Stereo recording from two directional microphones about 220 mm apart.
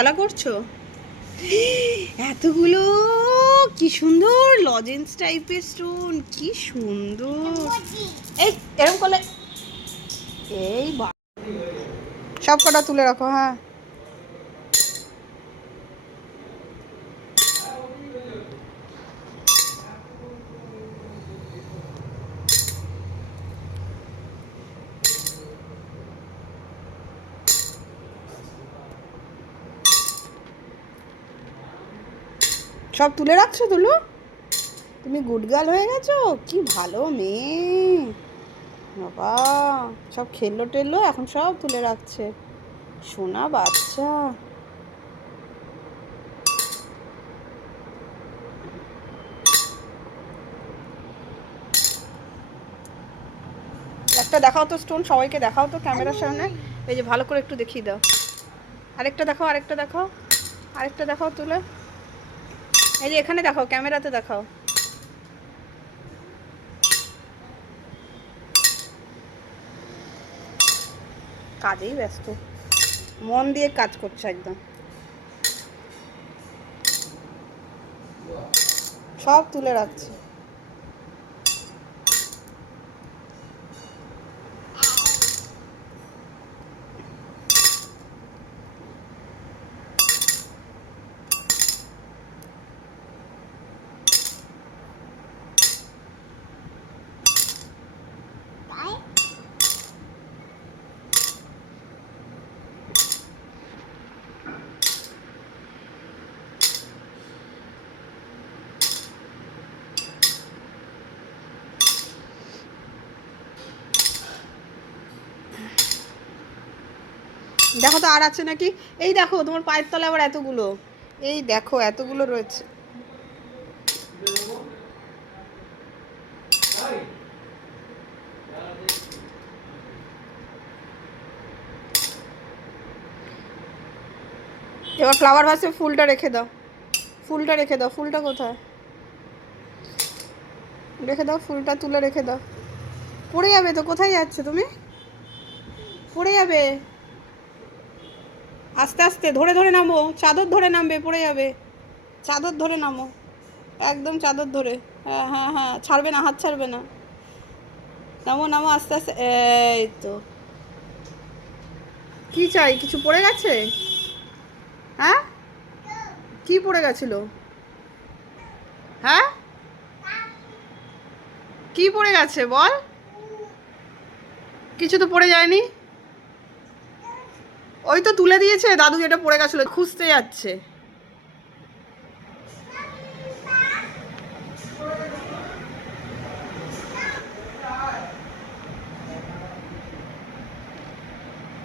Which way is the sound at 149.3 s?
30° left (ahead or behind).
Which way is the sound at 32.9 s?
10° left (ahead or behind).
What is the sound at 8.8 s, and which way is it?
A woman's voice, 15° left (ahead or behind).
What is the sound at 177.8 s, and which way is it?
Speech, centre (ahead or behind).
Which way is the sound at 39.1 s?
15° left (ahead or behind).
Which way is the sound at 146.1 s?
15° left (ahead or behind).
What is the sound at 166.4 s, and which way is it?
A woman's voice, 15° left (ahead or behind).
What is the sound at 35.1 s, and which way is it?
Speech, 15° left (ahead or behind).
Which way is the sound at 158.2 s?
25° left (ahead or behind).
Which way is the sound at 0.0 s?
40° left (ahead or behind).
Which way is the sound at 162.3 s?
15° left (ahead or behind).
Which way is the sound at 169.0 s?
5° left (ahead or behind).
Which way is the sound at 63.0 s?
5° left (ahead or behind).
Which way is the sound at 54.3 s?
5° left (ahead or behind).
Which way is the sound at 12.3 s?
5° left (ahead or behind).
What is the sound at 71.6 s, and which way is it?
Speech, 10° left (ahead or behind).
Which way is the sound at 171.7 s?
Centre (ahead or behind).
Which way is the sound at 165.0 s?
15° left (ahead or behind).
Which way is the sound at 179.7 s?
20° left (ahead or behind).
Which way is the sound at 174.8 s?
Centre (ahead or behind).